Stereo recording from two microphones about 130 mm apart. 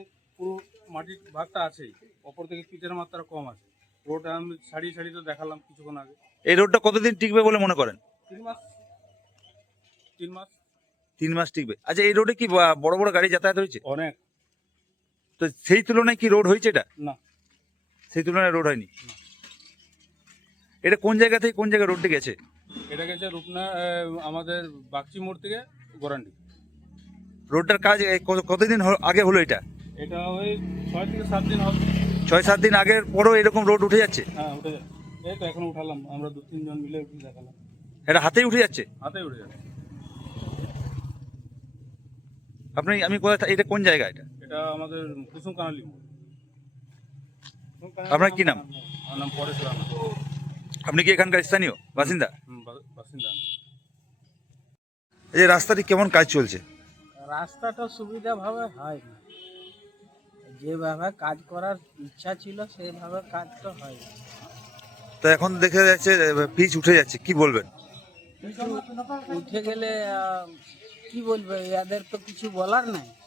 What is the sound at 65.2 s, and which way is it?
A man's voice, 20° right (ahead or behind).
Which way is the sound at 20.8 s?
15° right (ahead or behind).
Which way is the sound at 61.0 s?
45° right (ahead or behind).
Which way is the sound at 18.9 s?
45° left (ahead or behind).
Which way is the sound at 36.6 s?
20° right (ahead or behind).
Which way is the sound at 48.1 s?
10° right (ahead or behind).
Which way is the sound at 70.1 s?
15° right (ahead or behind).